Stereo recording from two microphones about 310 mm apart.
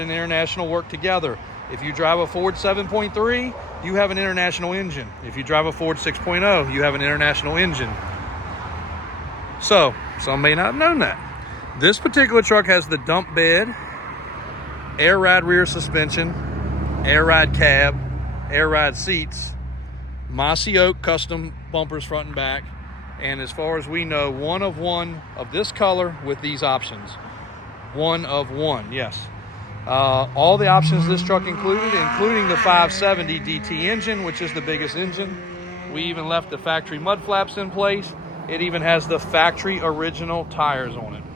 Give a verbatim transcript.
and International work together. If you drive a Ford seven point three, you have an International engine. If you drive a Ford six point oh, you have an International engine. So, some may not have known that. This particular truck has the dump bed, air ride rear suspension, air ride cab, air ride seats, Mossy Oak custom bumpers front and back, and as far as we know, one of one of this color with these options. One of one, yes. Uh, all the options this truck included, including the five seventy D T engine, which is the biggest engine. We even left the factory mud flaps in place. It even has the factory original tires on it.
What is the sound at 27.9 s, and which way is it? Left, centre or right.
A man's voice, centre.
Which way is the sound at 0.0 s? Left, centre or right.
Centre.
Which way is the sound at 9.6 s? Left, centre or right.
Centre.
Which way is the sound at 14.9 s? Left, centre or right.
Centre.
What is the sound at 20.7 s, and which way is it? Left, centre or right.
Speech, centre.